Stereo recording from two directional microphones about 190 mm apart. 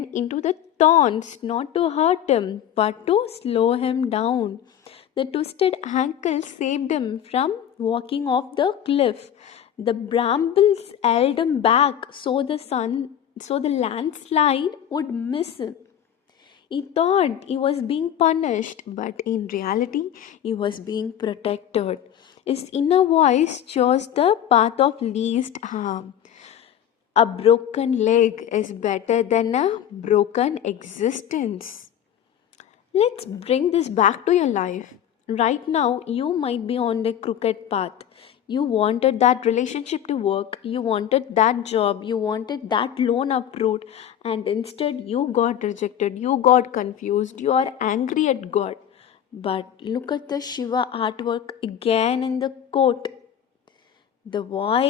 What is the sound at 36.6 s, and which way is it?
A woman's voice, 30° left (ahead or behind).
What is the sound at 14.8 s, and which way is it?
A woman's voice, 15° left (ahead or behind).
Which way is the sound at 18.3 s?
40° left (ahead or behind).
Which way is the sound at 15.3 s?
30° left (ahead or behind).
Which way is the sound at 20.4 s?
25° left (ahead or behind).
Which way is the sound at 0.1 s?
40° left (ahead or behind).